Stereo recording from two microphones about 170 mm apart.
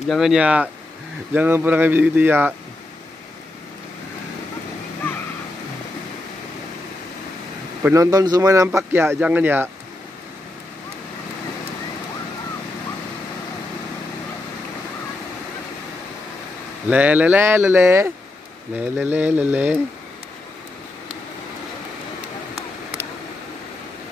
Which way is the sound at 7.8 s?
20° right (ahead or behind).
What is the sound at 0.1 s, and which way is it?
A man's voice, 5° right (ahead or behind).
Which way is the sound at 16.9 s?
10° right (ahead or behind).